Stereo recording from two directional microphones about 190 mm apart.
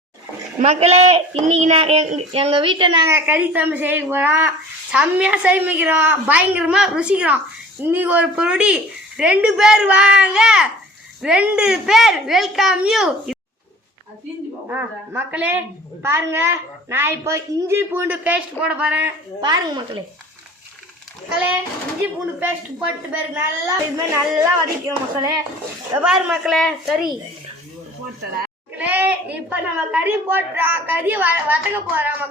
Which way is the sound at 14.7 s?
10° right (ahead or behind).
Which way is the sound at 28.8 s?
10° right (ahead or behind).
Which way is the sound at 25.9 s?
5° right (ahead or behind).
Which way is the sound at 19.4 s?
25° right (ahead or behind).